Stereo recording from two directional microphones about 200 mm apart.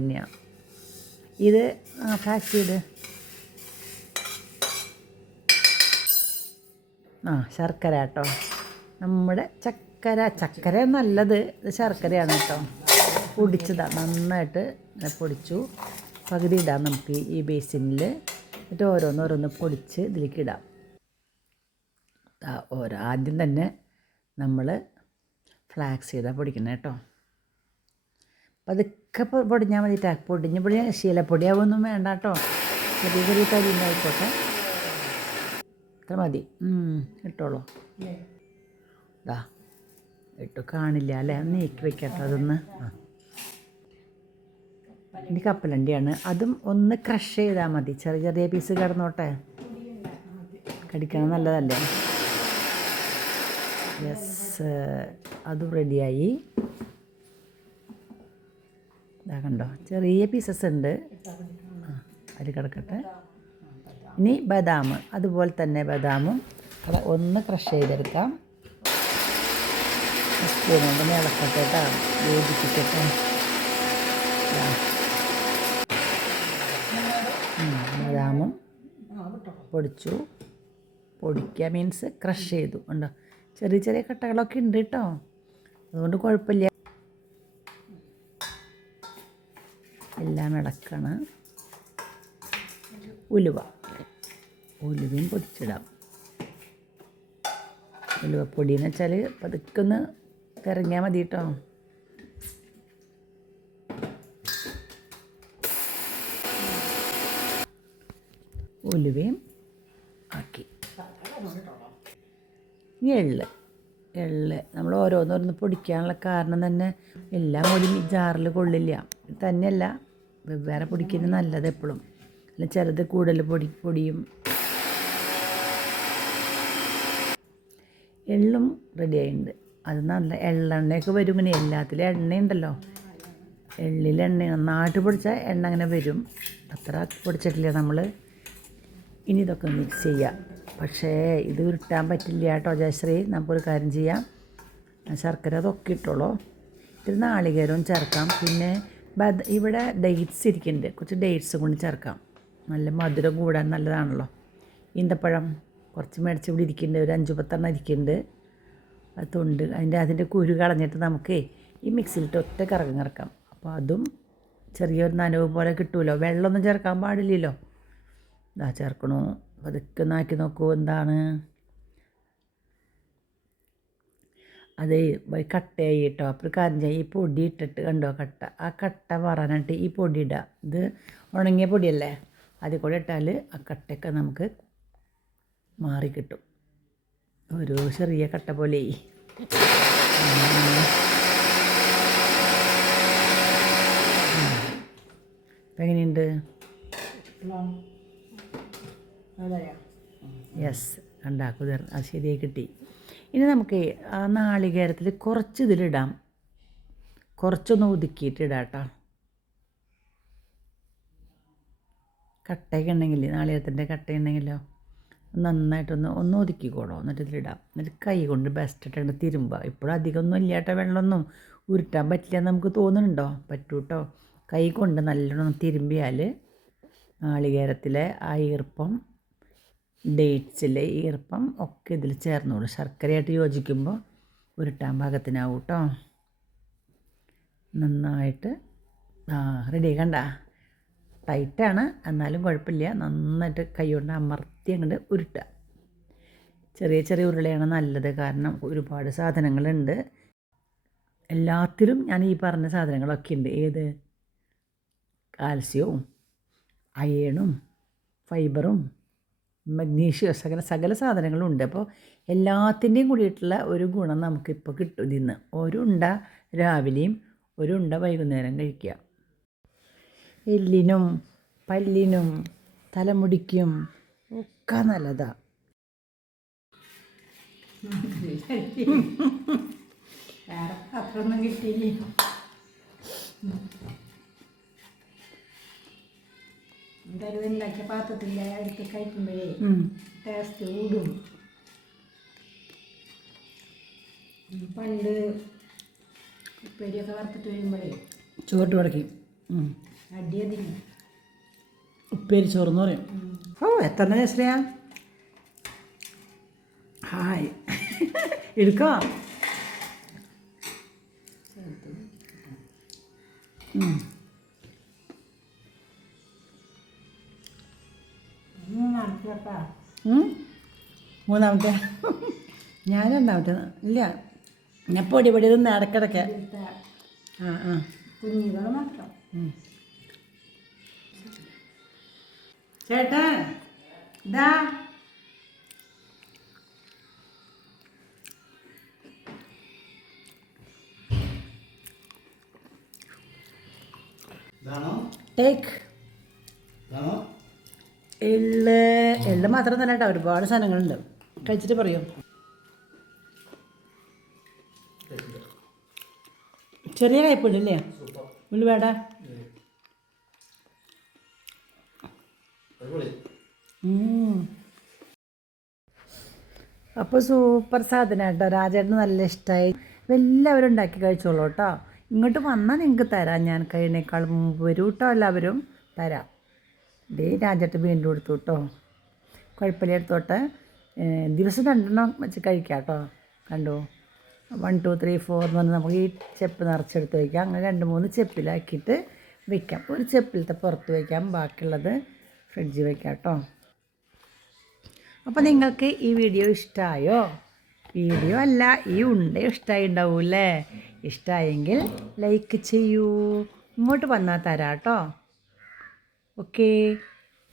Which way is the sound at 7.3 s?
Centre (ahead or behind).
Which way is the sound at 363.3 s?
35° right (ahead or behind).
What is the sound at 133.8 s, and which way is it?
Speech, 5° right (ahead or behind).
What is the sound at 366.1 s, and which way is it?
A woman's voice, 10° right (ahead or behind).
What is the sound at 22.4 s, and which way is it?
A woman's voice, 5° right (ahead or behind).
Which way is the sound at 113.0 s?
Centre (ahead or behind).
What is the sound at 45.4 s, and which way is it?
Speech, 10° left (ahead or behind).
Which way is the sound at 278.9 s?
20° right (ahead or behind).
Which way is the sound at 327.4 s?
25° right (ahead or behind).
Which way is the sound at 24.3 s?
5° right (ahead or behind).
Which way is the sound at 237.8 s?
5° right (ahead or behind).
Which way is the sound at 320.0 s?
20° right (ahead or behind).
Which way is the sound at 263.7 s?
Centre (ahead or behind).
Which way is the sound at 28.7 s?
Centre (ahead or behind).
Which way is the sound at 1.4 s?
Centre (ahead or behind).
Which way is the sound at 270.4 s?
10° right (ahead or behind).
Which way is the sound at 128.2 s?
5° right (ahead or behind).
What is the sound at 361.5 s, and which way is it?
Music, 35° right (ahead or behind).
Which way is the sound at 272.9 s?
25° right (ahead or behind).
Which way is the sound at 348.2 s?
15° right (ahead or behind).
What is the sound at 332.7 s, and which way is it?
Speech, 20° right (ahead or behind).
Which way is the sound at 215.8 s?
5° left (ahead or behind).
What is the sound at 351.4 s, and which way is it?
A woman's voice, 30° right (ahead or behind).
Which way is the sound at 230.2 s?
5° left (ahead or behind).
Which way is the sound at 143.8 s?
5° right (ahead or behind).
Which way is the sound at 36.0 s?
Centre (ahead or behind).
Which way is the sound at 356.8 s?
35° right (ahead or behind).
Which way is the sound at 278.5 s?
5° left (ahead or behind).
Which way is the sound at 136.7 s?
5° right (ahead or behind).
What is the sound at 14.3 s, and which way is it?
A woman's voice, 5° right (ahead or behind).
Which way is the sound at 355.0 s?
35° right (ahead or behind).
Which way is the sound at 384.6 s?
5° right (ahead or behind).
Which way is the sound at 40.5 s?
5° right (ahead or behind).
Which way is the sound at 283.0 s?
20° right (ahead or behind).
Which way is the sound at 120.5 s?
5° right (ahead or behind).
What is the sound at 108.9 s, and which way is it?
Speech, 15° right (ahead or behind).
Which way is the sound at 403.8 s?
10° right (ahead or behind).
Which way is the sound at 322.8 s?
30° right (ahead or behind).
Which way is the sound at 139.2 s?
Centre (ahead or behind).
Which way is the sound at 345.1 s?
25° right (ahead or behind).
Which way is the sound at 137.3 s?
5° right (ahead or behind).